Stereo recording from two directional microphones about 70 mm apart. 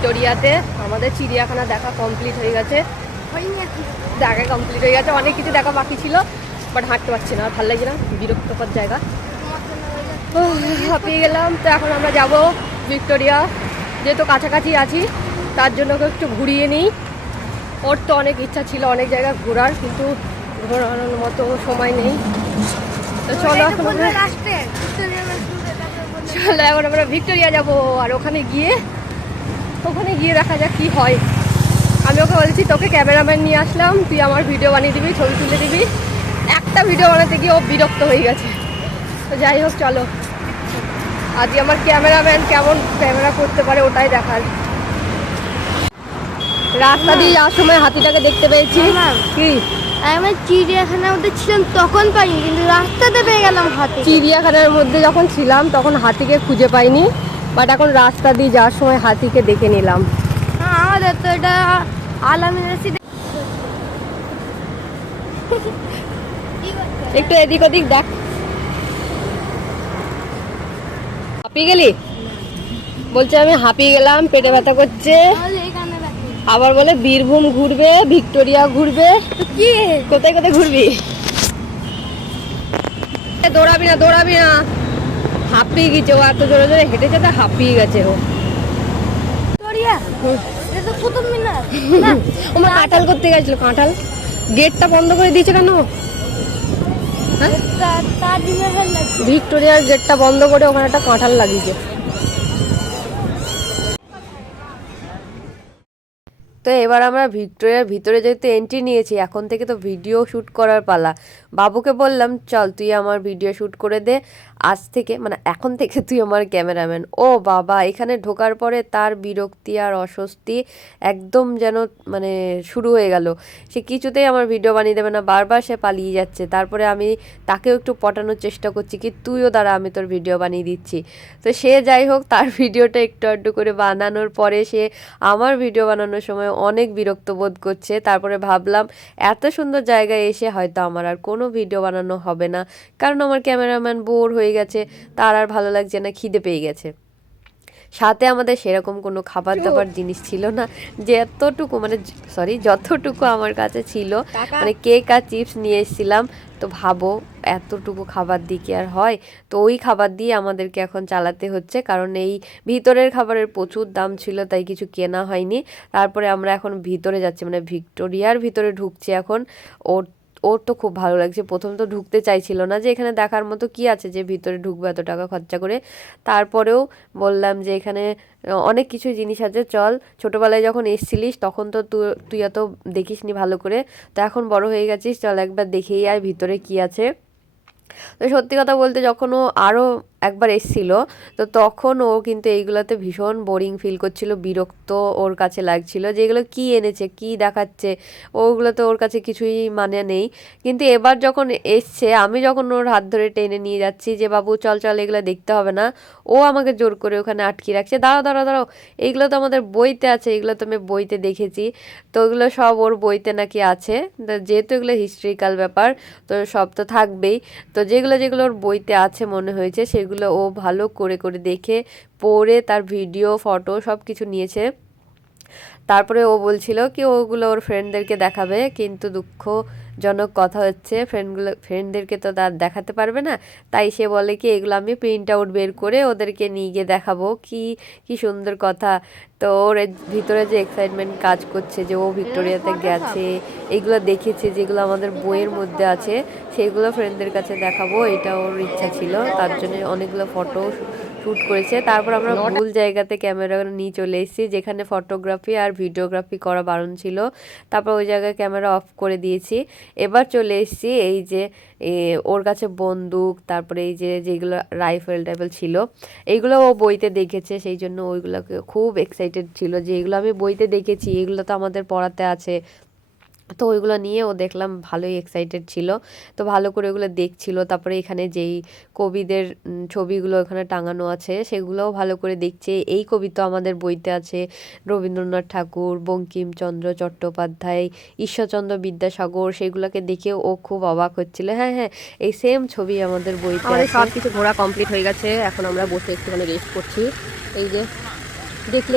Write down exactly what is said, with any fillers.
ভিক্টোরিয়াতে আমাদের চিড়িয়াখানা দেখা কমপ্লিট হয়ে গেছে, দেখা কমপ্লিট হয়ে গেছে। অনেক কিছু দেখা বাকি ছিল, বাট হাঁটতে পারছি না, ভালো লাগছে না, বিরক্তকর জায়গা, হাঁপিয়ে গেলাম। তো এখন আমরা যাব ভিক্টোরিয়া, যেহেতু কাছাকাছি আছি তার জন্য ওকে একটু ঘুরিয়ে নিই। ওর তো অনেক ইচ্ছা ছিল অনেক জায়গায় ঘোরার, কিন্তু ঘোরানোর মতো সময় নেই। তো চলো এখন চলো এখন আমরা ভিক্টোরিয়া যাব, আর ওখানে গিয়ে ওখানে গিয়ে দেখা যাক কি হয়। আমি ওকে বলছি তোকে ক্যামেরাম্যান নিয়ে আসলাম, তুই আমার ভিডিও বানিয়ে দিবি, ছবি তুলে দিবি। একটা ভিডিও বানাতে গিয়ে ও বিরক্ত হয়ে গেছে। তো যাই হোক চলো, আজকে আমার ক্যামেরাম্যান কেমন ক্যামেরা করতে পারে ওটাই দেখার। রাস্তা দিয়ে যাওয়ার সময় হাতিটাকে দেখতে পেয়েছি। কি আমার চিড়িয়াখানার মধ্যে ছিলাম তখন পাইনি, কিন্তু রাস্তাতে পেয়ে গেলাম হাতি। চিড়িয়াখানার মধ্যে যখন ছিলাম তখন হাতিকে খুঁজে পাইনি, বাট এখন রাস্তা দিয়ে যাওয়ার সময় হাতিকে দেখে নিলাম। হ্যাঁ আমাদের তো এটা আলামিন রাশিদ। একটু এদিক ওদিক দেখ। হাঁপিয়ে গেলি? বলছে আমি হাঁপিয়ে গেলাম, পেটে ব্যথা করছে। আবার বলে বীরভূম ঘুরবে, ভিক্টোরিয়া ঘুরবে। কি কোথায় কোথায় ঘুরবি? দৌড়াবি না দৌড়াবি না, হাঁপিয়ে গেছে ও, এত জোরে জোরে হেঁটেছে তা হাঁপিয়ে গেছে ও। আমার কাঁঠাল করতে গেছিল, কাঁঠাল গেটটা বন্ধ করে দিয়েছে কেন? ভিক্টোরিয়ার গেটটা বন্ধ করে ওখানে একটা কাঁঠাল লাগিয়েছে। তো এবার আমরা ভিক্টোরিয়ার ভিতরে যেহেতু এন্ট্রি নিয়েছি, এখন থেকে তো ভিডিও শ্যুট করার পালা। বাবুকে বললাম চল তুই আমার ভিডিও শ্যুট করে দে, আজ থেকে মানে এখন থেকে তুই আমার ক্যামেরাম্যান। ও বাবা, এখানে ঢোকার পরে তার বিরক্তি আর অস্বস্তি একদম যেন মানে শুরু হয়ে গেল। সে কিছুতেই আমার ভিডিও বানিয়ে দেবে না, বারবার সে পালিয়ে যাচ্ছে। তারপরে আমি তাকেও একটু পটানোর চেষ্টা করছি কি তুইও দাঁড়া, আমি তোর ভিডিও বানিয়ে দিচ্ছি। তো সে যাই হোক তার ভিডিওটা একটু আধটু করে বানানোর পরে সে আমার ভিডিও বানানোর সময় অনেক বিরক্ত বোধ করছে। তারপরে ভাবলাম এত সুন্দর জায়গায় এসে হয়তো আমার আর কোনো ভিডিও বানানো হবে না, কারণ আমার ক্যামেরাম্যান বোর হয়ে গেছে, তার আর ভালো লাগছে না, খিদে পেয়ে গেছে। সাথে আমাদের সেরকম কোনো খাবার দাবার জিনিস ছিল না, যে এতটুকু মানে সরি যতটুকু আমার কাছে ছিল, মানে কেক আর চিপস নিয়ে এসেছিলাম। তো ভাবো এতটুকু খাবার দিয়ে কি আর হয়? তো ওই খাবার দিয়ে আমাদেরকে এখন চালাতে হচ্ছে, কারণ এই ভিতরের খাবারের প্রচুর দাম ছিল, তাই কিছু কেনা হয়নি। তারপরে আমরা এখন ভিতরে যাচ্ছি, মানে ভিক্টোরিয়ার ভিতরে ঢুকছি এখন। ওর ওর তো খুব ভালো লাগছে, প্রথম তো ঢুকতে চাইছিল না, যে এখানে দেখার মতো কি আছে যে ভিতরে ঢুকবে এত টাকা খরচা করে। তারপরেও বললাম যে এখানে অনেক কিছু জিনিস আছে, চল। ছোটোবেলায় যখন এসছিলিস তখন তো তুই এত দেখিসনি ভালো করে, তো এখন বড় হয়ে গেছিস, চল একবার দেখেই আয় ভিতরে কি আছে। তো সত্যি কথা বলতে যখন ও আরও একবার এসছিল, তো তখন ও কিন্তু এইগুলোতে ভীষণ বোরিং ফিল করছিল, বিরক্ত ওর কাছে লাগছিল, যে এগুলো কী এনেছে কি দেখাচ্ছে, ওগুলোতে ওর কাছে কিছুই মানে নেই। কিন্তু এবার যখন এসছে, আমি যখন ওর হাত ধরে টেনে নিয়ে যাচ্ছি যে বাবু চল চল এগুলো দেখতে হবে না, ও আমাকে জোর করে ওখানে আটকে রাখছে, দাঁড়াও দাঁড়াও দাঁড়াও, এইগুলো তো আমাদের বইতে আছে, এগুলো তো আমি বইতে দেখেছি। তো ওগুলো সব ওর বইতে নাকি আছে, যেহেতু এগুলো হিস্ট্রিক্যাল ব্যাপার তো সব তো থাকবেই। তো যেগুলো যেগুলো ওর বইতে আছে মনে হয়েছে সেগুলো ও ভালো করে করে দেখে পড়ে তার ভিডিও ফটো সব কিছু নিয়েছে। তারপরে ও বলছিল কি ওগুলো ওর ফ্রেন্ডদেরকে দেখাবে, কিন্তু দুঃখজনক কথা হচ্ছে ফ্রেন্ডগুলো ফ্রেন্ডদেরকে তো তার দেখাতে পারবে না, তাই সে বলে কি এগুলো আমি প্রিন্ট আউট বের করে ওদেরকে নিয়ে গিয়ে দেখাবো। কি কি সুন্দর কথা। তো ওর ভিতরে যে এক্সাইটমেন্ট কাজ করছে যে ও ভিক্টোরিয়াতে গেছে, এইগুলো দেখেছে যেগুলো আমাদের বইয়ের মধ্যে আছে, সেইগুলো ফ্রেন্ডদের কাছে দেখাবো, এটা ওর ইচ্ছা ছিল। তার জন্য অনেকগুলো ফটো শ্যুট করেছে। তারপর আমরা ভুল জায়গাতে ক্যামেরা নিয়ে চলে এসেছি, যেখানে ফটোগ্রাফি আর ভিডিওগ্রাফি করা বারণ ছিল। তারপর ওই জায়গায় ক্যামেরা অফ করে দিয়েছি। এবার চলে এসেছি এই যে ওর কাছে বন্দুক, তারপরে এই যে যেগুলো রাইফেল টাইফেল ছিল এইগুলো ও বইতে দেখেছে, সেই জন্য ওইগুলোকে খুব এক্সাইটেড ছিল যে এগুলো আমি বইতে দেখেছি, এগুলো তো আমাদের পড়াতে আছে। তো ওইগুলো নিয়ে ও দেখলাম ভালোই এক্সাইটেড ছিল, তো ভালো করে ওগুলো দেখছিল। তারপরে এখানে যেই কবিদের ছবিগুলো এখানে টাঙানো আছে সেগুলোও ভালো করে দেখছে, এই কবি তো আমাদের বইতে আছে, রবীন্দ্রনাথ ঠাকুর, বঙ্কিমচন্দ্র চট্টোপাধ্যায়, ঈশ্বরচন্দ্র বিদ্যাসাগর, সেগুলোকে দেখে ও খুব অবাক হচ্ছিল। হ্যাঁ হ্যাঁ এই সেম ছবি আমাদের বইতে আছে। সব কিছু ঘোরা কমপ্লিট হয়ে গেছে, এখন আমরা বসে একটুখানি রেস্ট করছি। এই যে দেখলে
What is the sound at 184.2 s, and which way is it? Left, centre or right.
A woman's voice, centre.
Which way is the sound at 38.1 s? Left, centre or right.
Left.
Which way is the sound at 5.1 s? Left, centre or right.
Left.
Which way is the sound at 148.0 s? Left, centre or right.
Centre.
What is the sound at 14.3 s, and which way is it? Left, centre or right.
Speech, left.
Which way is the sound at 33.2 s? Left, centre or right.
Left.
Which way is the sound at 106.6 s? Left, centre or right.
Right.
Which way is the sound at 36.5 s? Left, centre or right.
Left.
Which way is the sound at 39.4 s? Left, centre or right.
Left.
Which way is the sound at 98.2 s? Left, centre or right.
Left.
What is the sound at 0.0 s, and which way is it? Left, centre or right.
Speech, left.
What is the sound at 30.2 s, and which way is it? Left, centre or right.
Speech, left.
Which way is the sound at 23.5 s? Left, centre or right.
Left.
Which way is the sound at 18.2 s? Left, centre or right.
Left.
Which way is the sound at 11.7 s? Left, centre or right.
Left.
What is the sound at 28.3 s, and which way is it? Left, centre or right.
Speech, left.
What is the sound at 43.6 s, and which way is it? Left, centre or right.
Speech, left.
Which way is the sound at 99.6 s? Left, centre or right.
Left.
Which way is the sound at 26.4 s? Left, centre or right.
Left.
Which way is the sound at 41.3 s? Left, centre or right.
Left.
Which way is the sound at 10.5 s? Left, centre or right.
Left.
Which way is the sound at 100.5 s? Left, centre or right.
Left.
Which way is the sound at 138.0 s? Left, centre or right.
Centre.